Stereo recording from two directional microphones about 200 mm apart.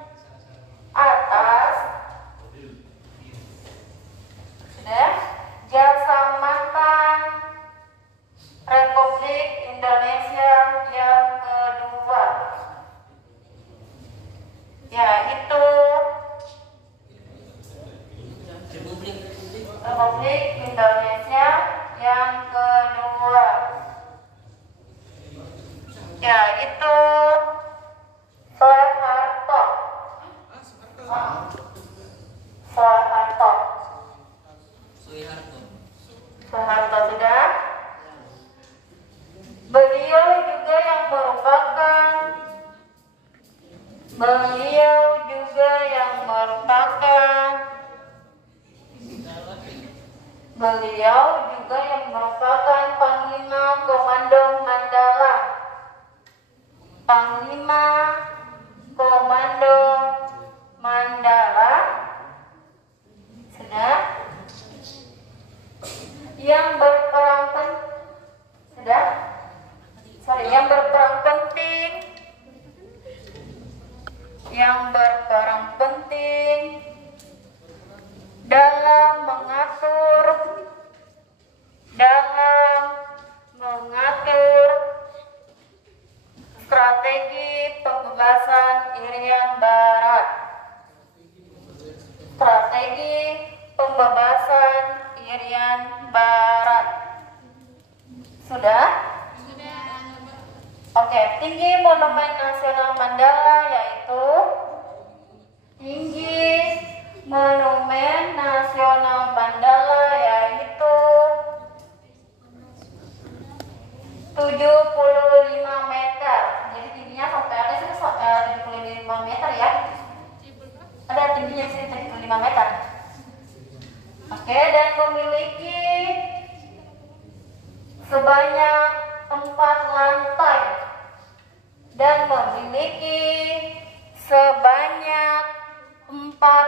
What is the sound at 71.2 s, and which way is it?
Music, 60° left (ahead or behind).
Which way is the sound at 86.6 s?
55° left (ahead or behind).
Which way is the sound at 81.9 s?
50° left (ahead or behind).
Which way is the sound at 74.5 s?
55° left (ahead or behind).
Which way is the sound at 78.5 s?
60° left (ahead or behind).